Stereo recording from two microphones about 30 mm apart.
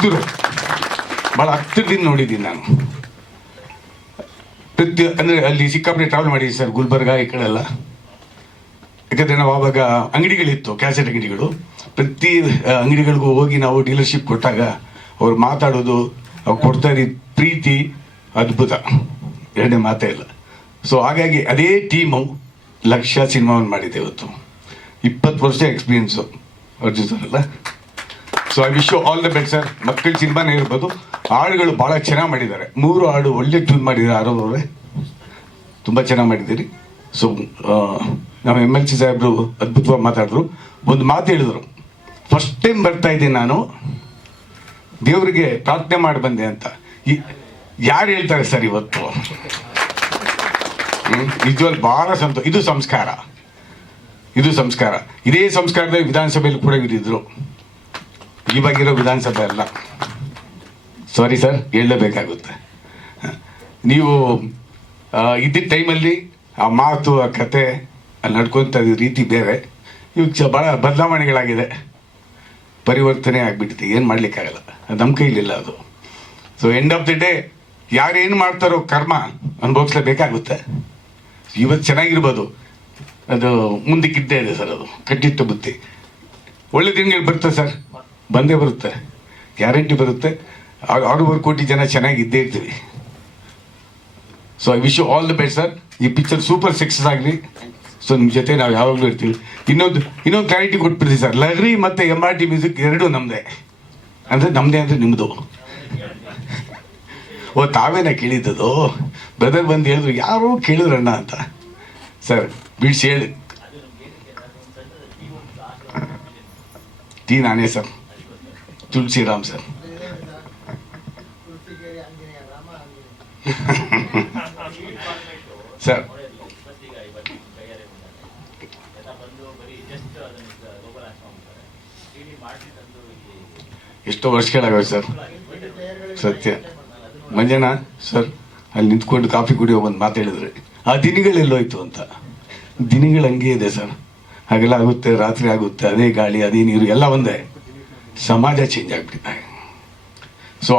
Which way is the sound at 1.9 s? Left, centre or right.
Left.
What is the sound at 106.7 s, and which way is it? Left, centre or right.
Dog, left.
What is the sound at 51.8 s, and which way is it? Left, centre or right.
A man's voice, left.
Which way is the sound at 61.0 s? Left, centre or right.
Left.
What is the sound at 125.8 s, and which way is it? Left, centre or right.
Speech, left.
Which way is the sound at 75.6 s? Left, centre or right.
Left.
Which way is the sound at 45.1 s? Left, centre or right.
Left.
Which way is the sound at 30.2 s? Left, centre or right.
Left.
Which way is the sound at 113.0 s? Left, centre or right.
Centre.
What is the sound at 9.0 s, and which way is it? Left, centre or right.
A man's voice, left.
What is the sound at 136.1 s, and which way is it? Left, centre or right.
A man's voice, left.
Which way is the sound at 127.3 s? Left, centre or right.
Left.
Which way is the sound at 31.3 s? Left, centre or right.
Left.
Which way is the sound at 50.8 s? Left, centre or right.
Centre.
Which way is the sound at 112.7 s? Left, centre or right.
Left.